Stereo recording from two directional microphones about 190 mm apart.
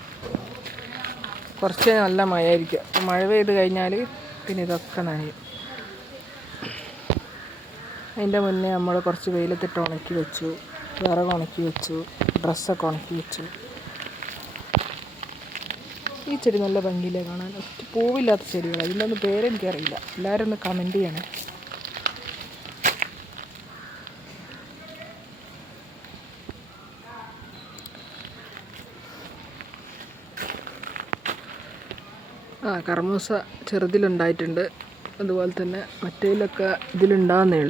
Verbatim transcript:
കുറച്ച് നല്ല മഴ ആയിരിക്കും. മഴ പെയ്ത് കഴിഞ്ഞാൽ പിന്നെ ഇതൊക്കെ നനയും. അതിൻ്റെ മുന്നേ നമ്മൾ കുറച്ച് വെയിലത്തിട്ട് ഉണക്കി വെച്ചു, വിറക് ഉണക്കി വെച്ചു, ഡ്രസ്സൊക്കെ ഉണക്കി വെച്ചു. ഈ ചെടി നല്ല ഭംഗിയില്ലേ കാണാൻ. പൂവില്ലാത്ത ചെടികളാണ്. ഇതിൻ്റെ ഒന്നും പേരെനിക്കറിയില്ല. എല്ലാവരും ഒന്ന് കമൻറ്റ് ചെയ്യണേ. ആ കർമൂസ ചെറുതിലുണ്ടായിട്ടുണ്ട്. അതുപോലെ തന്നെ മറ്റേലൊക്കെ ഇതിലുണ്ടാകുന്നേ ഉള്ളൂ.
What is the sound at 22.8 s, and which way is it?
Whip, 40° right (ahead or behind).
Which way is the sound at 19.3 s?
5° left (ahead or behind).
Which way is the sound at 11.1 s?
15° left (ahead or behind).